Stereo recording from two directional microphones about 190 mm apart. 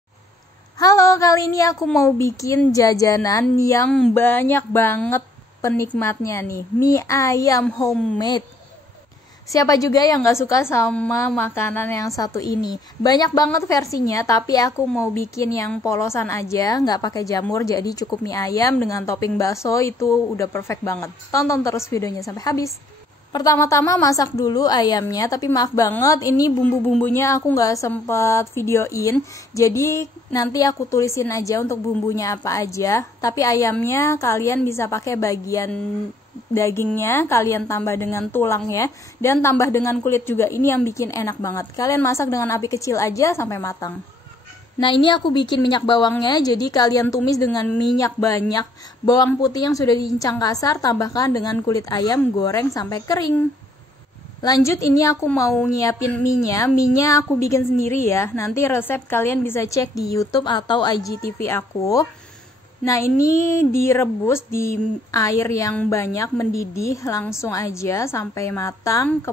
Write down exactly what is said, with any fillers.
Halo, kali ini aku mau bikin jajanan yang banyak banget penikmatnya nih, mie ayam homemade. Siapa juga yang gak suka sama makanan yang satu ini? Banyak banget versinya, tapi aku mau bikin yang polosan aja, gak pakai jamur, jadi cukup mie ayam dengan topping bakso, itu udah perfect banget. Tonton terus videonya sampai habis. Pertama-tama masak dulu ayamnya, tapi maaf banget ini bumbu-bumbunya aku nggak sempet videoin, jadi nanti aku tulisin aja untuk bumbunya apa aja. Tapi ayamnya kalian bisa pakai bagian dagingnya, kalian tambah dengan tulang ya, dan tambah dengan kulit juga, ini yang bikin enak banget. Kalian masak dengan api kecil aja sampai matang. Nah, ini aku bikin minyak bawangnya, jadi kalian tumis dengan minyak banyak. Bawang putih yang sudah dicincang kasar, tambahkan dengan kulit ayam, goreng sampai kering. Lanjut, ini aku mau nyiapin mie-nya. Mie-nya aku bikin sendiri ya, nanti resep kalian bisa cek di YouTube atau I G T V aku. Nah, ini direbus di air yang banyak, mendidih langsung aja sampai matang.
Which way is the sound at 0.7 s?
15° left (ahead or behind).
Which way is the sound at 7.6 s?
5° left (ahead or behind).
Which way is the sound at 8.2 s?
20° left (ahead or behind).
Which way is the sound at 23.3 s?
20° left (ahead or behind).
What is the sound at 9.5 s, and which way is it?
A woman's voice, 20° left (ahead or behind).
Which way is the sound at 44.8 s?
25° left (ahead or behind).